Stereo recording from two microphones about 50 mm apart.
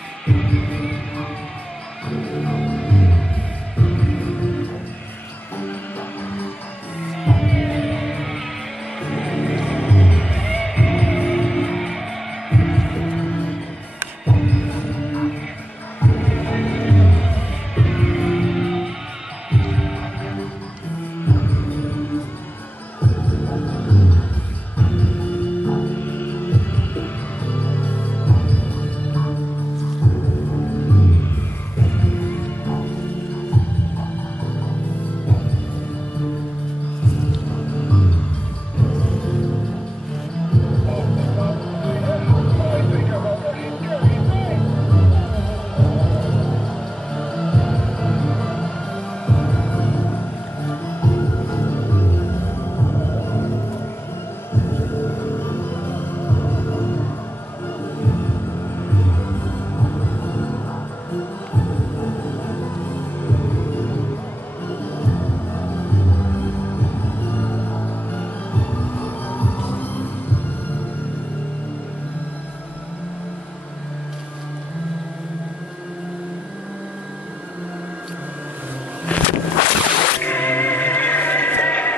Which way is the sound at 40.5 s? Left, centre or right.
Centre.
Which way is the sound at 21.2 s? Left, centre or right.
Left.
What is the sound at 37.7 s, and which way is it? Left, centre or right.
Music, left.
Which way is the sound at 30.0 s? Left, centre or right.
Left.